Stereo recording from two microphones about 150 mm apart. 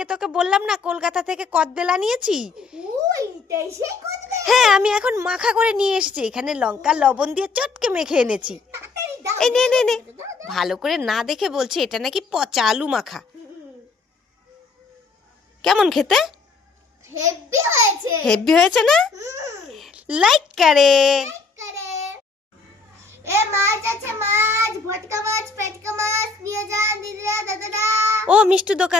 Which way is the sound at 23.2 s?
15° right (ahead or behind).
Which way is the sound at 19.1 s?
20° right (ahead or behind).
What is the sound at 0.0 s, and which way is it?
A woman's voice, 5° right (ahead or behind).